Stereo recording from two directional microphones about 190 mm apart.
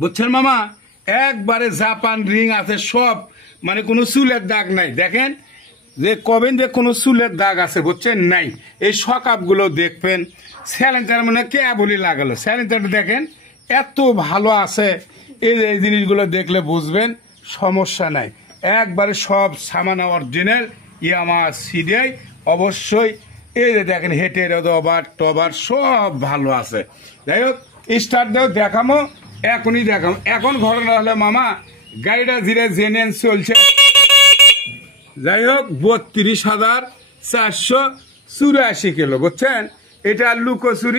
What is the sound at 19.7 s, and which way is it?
A man's voice, 45° left (ahead or behind).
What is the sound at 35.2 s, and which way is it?
A man's voice, 30° left (ahead or behind).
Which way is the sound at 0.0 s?
15° left (ahead or behind).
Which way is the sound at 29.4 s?
55° left (ahead or behind).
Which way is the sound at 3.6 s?
45° left (ahead or behind).